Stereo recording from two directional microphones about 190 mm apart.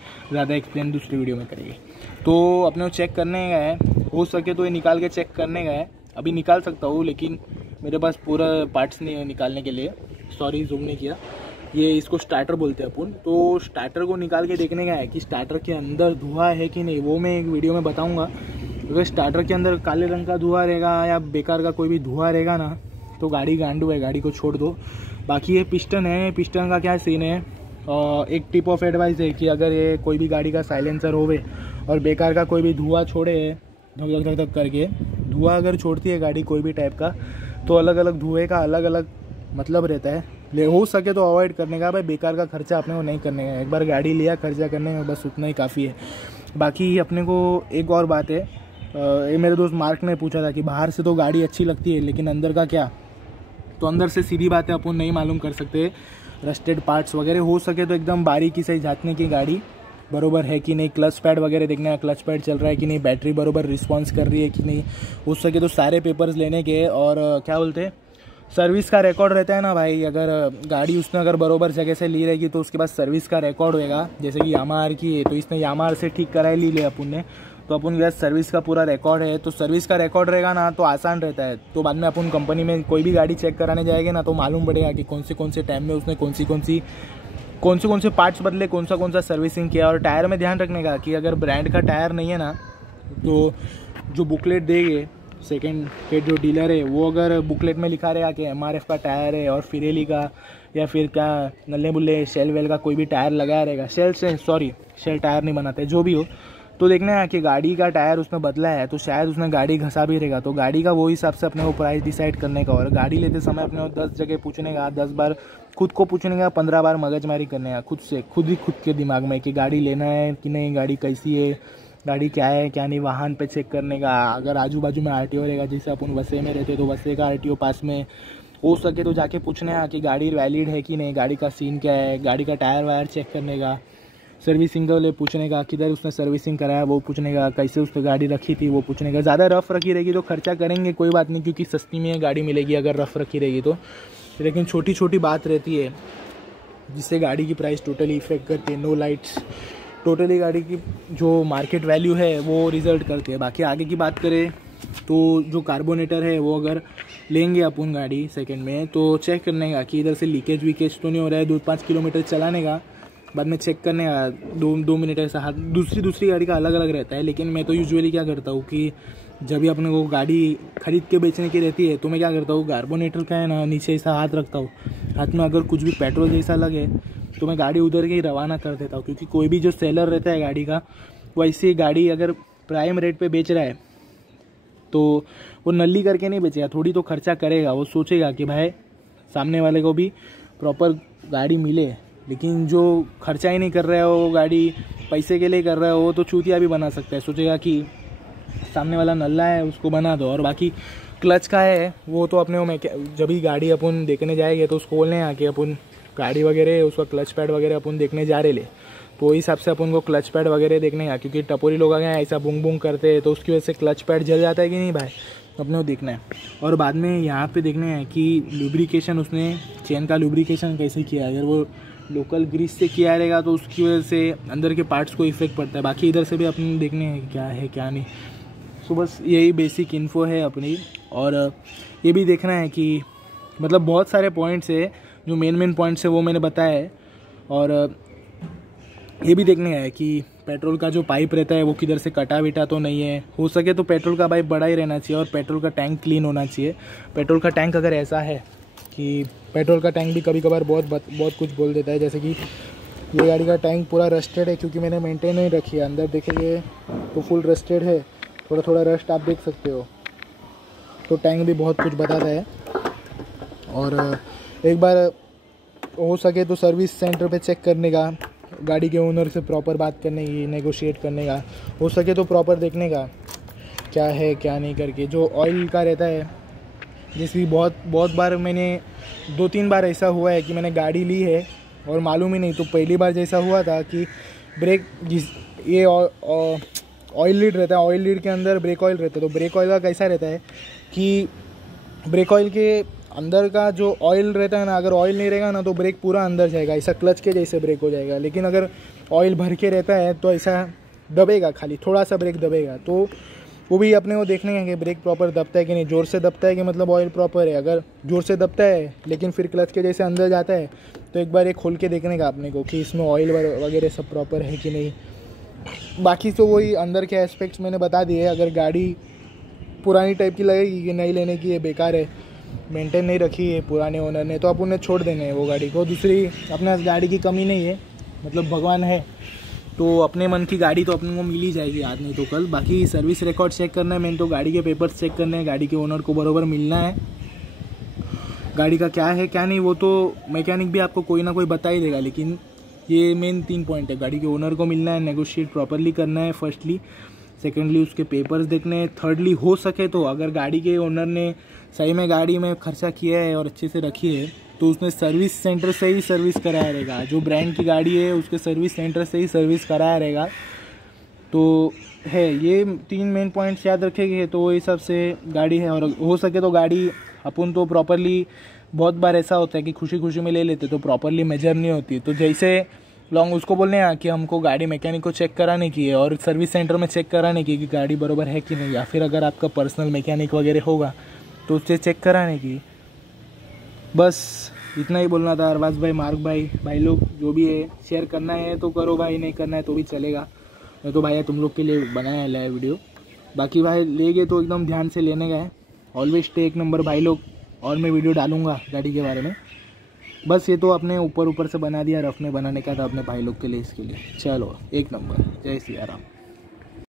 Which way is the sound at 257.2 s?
5° right (ahead or behind).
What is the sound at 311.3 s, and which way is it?
Speech, 5° right (ahead or behind).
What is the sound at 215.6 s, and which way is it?
Speech, 15° right (ahead or behind).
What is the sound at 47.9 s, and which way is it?
A man's voice, 15° right (ahead or behind).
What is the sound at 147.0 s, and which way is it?
Speech, 10° right (ahead or behind).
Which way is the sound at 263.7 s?
5° left (ahead or behind).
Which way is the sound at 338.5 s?
15° right (ahead or behind).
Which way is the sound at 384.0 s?
5° right (ahead or behind).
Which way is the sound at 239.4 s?
10° right (ahead or behind).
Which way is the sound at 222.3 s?
Centre (ahead or behind).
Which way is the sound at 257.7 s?
20° left (ahead or behind).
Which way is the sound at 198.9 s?
5° left (ahead or behind).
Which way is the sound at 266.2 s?
25° left (ahead or behind).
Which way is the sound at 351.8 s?
20° right (ahead or behind).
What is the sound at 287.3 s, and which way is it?
Speech, 10° right (ahead or behind).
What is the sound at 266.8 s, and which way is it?
A man's voice, centre (ahead or behind).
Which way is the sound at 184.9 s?
5° right (ahead or behind).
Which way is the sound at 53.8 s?
10° right (ahead or behind).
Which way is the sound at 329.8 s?
5° left (ahead or behind).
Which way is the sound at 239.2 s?
10° right (ahead or behind).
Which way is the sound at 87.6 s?
5° right (ahead or behind).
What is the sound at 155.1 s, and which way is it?
Speech, 15° right (ahead or behind).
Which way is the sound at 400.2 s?
20° right (ahead or behind).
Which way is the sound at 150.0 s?
15° right (ahead or behind).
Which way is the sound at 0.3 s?
5° right (ahead or behind).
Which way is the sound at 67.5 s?
5° right (ahead or behind).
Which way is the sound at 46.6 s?
10° right (ahead or behind).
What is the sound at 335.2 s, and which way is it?
Speech, 10° right (ahead or behind).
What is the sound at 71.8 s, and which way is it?
A man's voice, 20° right (ahead or behind).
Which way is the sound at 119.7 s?
20° right (ahead or behind).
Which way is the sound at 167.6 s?
10° right (ahead or behind).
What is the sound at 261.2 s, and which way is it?
Speech, 10° right (ahead or behind).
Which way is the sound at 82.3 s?
10° right (ahead or behind).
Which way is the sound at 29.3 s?
20° right (ahead or behind).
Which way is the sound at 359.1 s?
10° right (ahead or behind).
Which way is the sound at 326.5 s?
20° left (ahead or behind).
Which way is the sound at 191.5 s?
20° right (ahead or behind).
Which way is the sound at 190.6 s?
20° right (ahead or behind).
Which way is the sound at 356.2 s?
5° right (ahead or behind).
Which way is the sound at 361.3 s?
5° right (ahead or behind).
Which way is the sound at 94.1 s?
Centre (ahead or behind).